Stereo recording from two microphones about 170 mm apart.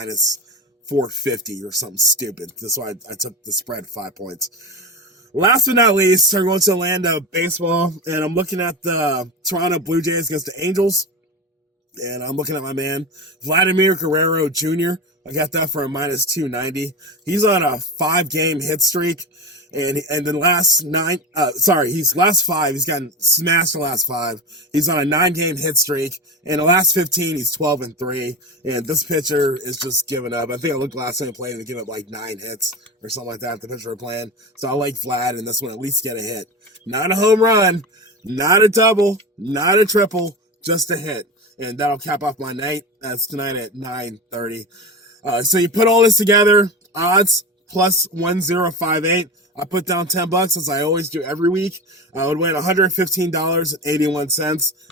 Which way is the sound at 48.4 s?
15° right (ahead or behind).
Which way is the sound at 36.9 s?
20° right (ahead or behind).